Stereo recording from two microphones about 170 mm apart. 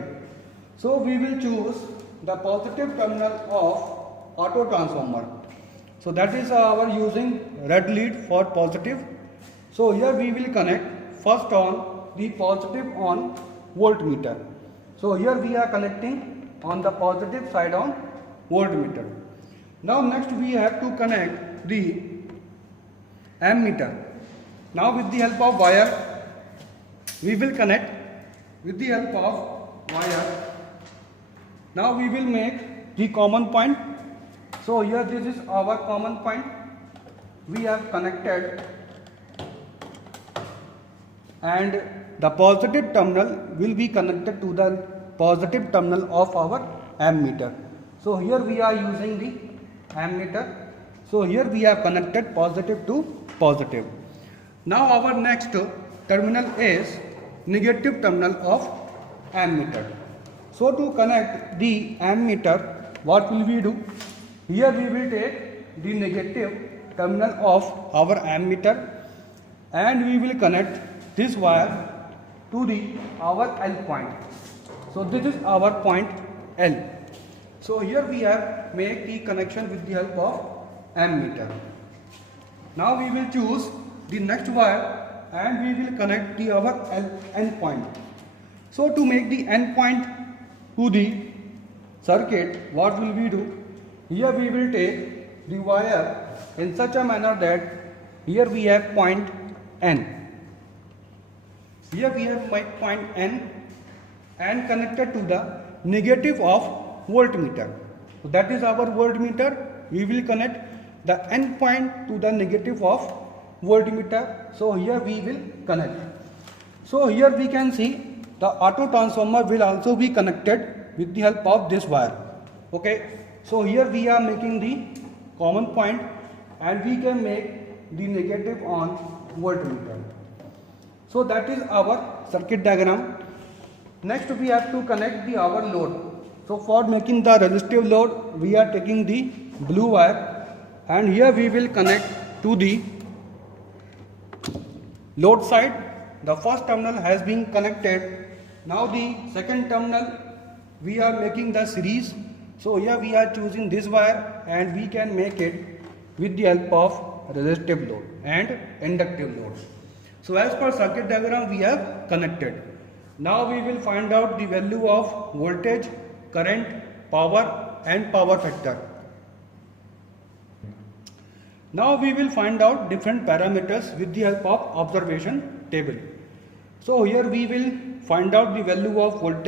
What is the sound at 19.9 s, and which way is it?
A man's voice, 50° right (ahead or behind).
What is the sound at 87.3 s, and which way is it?
A man's voice, 45° right (ahead or behind).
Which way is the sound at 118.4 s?
30° right (ahead or behind).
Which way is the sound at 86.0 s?
60° right (ahead or behind).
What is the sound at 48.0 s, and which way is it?
A man's voice, 15° right (ahead or behind).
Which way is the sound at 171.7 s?
55° right (ahead or behind).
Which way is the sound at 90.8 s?
50° right (ahead or behind).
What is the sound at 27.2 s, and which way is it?
A man's voice, 60° right (ahead or behind).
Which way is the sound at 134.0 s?
5° right (ahead or behind).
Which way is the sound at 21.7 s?
60° right (ahead or behind).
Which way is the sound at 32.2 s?
45° right (ahead or behind).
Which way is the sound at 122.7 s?
45° right (ahead or behind).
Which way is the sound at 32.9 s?
35° right (ahead or behind).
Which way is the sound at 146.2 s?
60° right (ahead or behind).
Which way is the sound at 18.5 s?
50° right (ahead or behind).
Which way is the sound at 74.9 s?
35° right (ahead or behind).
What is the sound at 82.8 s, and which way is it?
A man's voice, 60° right (ahead or behind).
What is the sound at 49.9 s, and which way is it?
A man's voice, 10° right (ahead or behind).